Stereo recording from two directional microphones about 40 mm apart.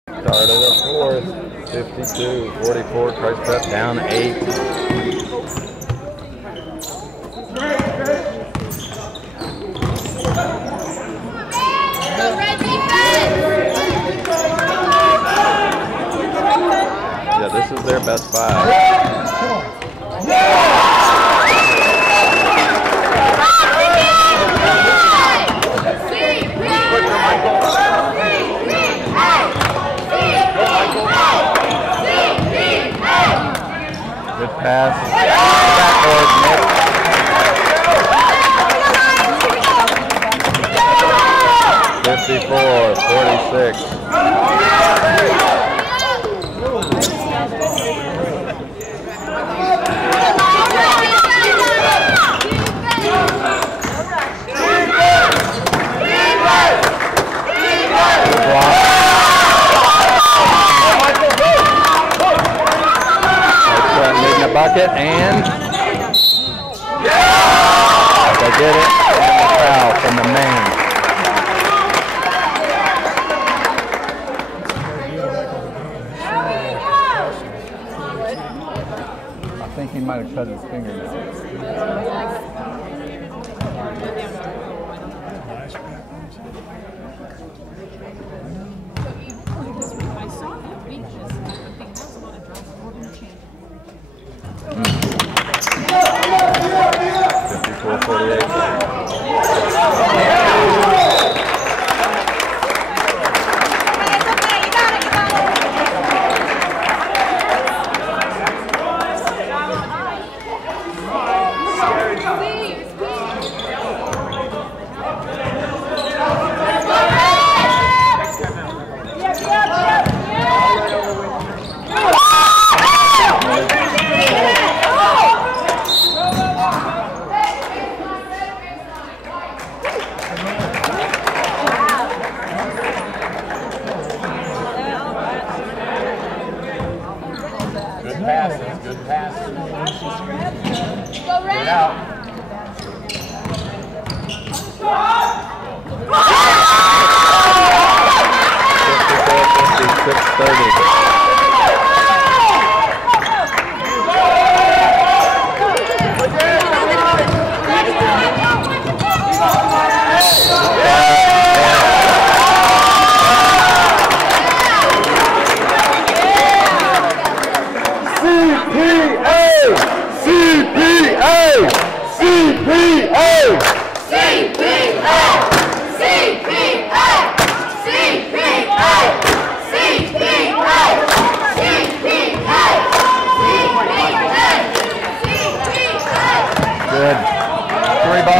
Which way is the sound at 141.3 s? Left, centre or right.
Centre.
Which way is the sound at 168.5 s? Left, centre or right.
Right.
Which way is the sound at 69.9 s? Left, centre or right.
Centre.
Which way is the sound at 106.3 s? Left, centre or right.
Centre.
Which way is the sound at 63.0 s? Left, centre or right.
Centre.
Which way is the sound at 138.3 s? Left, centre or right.
Centre.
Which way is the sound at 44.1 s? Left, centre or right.
Centre.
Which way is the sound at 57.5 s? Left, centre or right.
Centre.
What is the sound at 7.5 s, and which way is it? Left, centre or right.
Basketball bounce, centre.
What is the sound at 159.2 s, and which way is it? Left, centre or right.
Basketball bounce, centre.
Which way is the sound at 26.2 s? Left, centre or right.
Centre.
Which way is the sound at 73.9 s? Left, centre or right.
Centre.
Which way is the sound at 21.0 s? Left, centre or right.
Centre.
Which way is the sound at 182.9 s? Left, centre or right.
Centre.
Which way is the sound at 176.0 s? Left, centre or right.
Right.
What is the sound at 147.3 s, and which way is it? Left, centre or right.
Crowd, right.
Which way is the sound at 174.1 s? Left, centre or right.
Right.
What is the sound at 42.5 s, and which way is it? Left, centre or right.
Basketball bounce, right.